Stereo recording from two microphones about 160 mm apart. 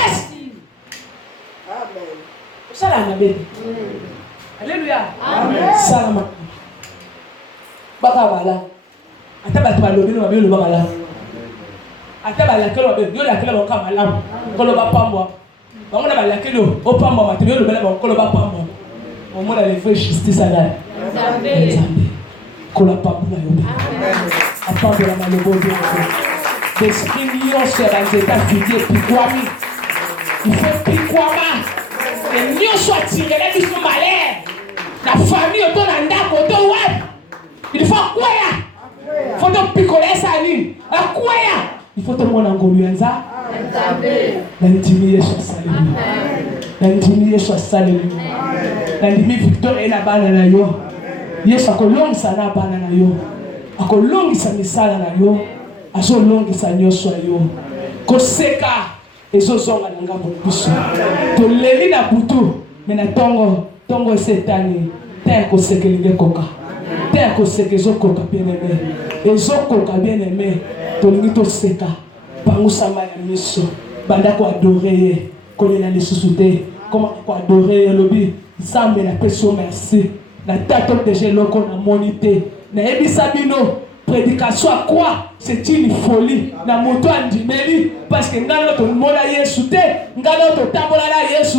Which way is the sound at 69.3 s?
35° left (ahead or behind).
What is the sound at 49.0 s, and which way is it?
A man's voice, 30° left (ahead or behind).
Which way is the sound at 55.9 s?
35° left (ahead or behind).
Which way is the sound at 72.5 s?
35° left (ahead or behind).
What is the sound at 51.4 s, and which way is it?
A man's voice, 30° left (ahead or behind).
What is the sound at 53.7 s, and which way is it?
A man's voice, 35° left (ahead or behind).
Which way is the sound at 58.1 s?
35° left (ahead or behind).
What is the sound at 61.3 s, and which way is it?
A man's voice, 35° left (ahead or behind).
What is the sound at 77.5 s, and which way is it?
A woman's voice, 30° left (ahead or behind).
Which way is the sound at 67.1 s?
35° left (ahead or behind).